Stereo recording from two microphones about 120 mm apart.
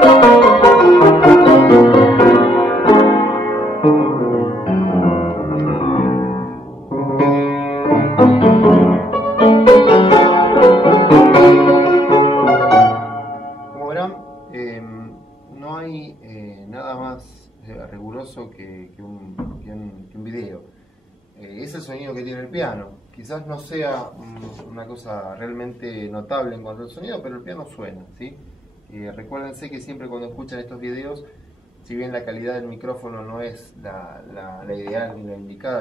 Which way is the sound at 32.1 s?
30° left (ahead or behind).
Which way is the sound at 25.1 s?
15° left (ahead or behind).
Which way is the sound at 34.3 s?
5° left (ahead or behind).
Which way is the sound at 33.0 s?
15° left (ahead or behind).